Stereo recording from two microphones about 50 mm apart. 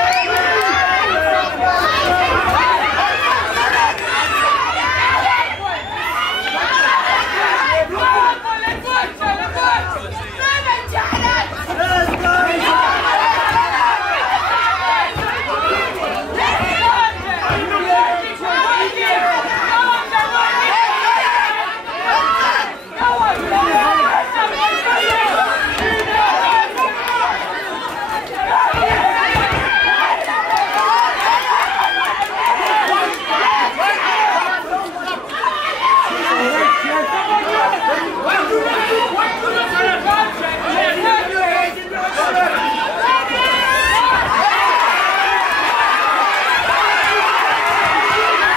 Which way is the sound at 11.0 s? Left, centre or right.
Left.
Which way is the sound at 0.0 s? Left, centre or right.
Left.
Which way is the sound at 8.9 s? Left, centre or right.
Left.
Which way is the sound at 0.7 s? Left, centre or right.
Centre.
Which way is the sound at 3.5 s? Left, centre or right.
Left.